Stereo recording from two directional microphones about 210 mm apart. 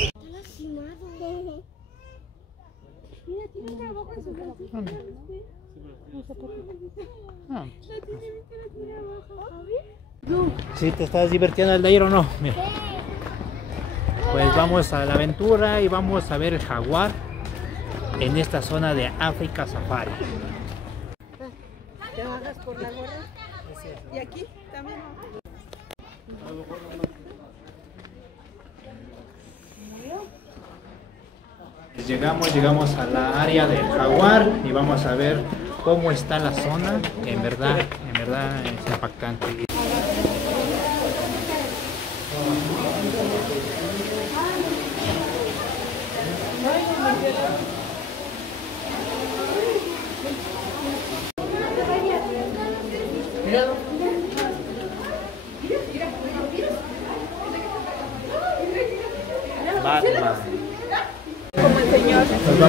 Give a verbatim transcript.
Está lastimado. Mira, tiene un trabajo en su brazo. Ah. La tiene bien abajo. ¿Sí te estás divirtiendo el de ayer o no? Mira. Pues vamos a la aventura y vamos a ver el jaguar en esta zona de África Safari. ¿Te bajas por la gorra? ¿Y aquí también? Llegamos, llegamos a la área del jaguar y vamos a ver cómo está la zona. En verdad, en verdad es impactante. Mira. Batman. Como el señor.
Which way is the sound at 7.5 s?
5° right (ahead or behind).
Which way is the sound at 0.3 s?
55° left (ahead or behind).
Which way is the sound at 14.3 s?
15° left (ahead or behind).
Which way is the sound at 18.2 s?
5° left (ahead or behind).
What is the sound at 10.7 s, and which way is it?
Speech, 15° left (ahead or behind).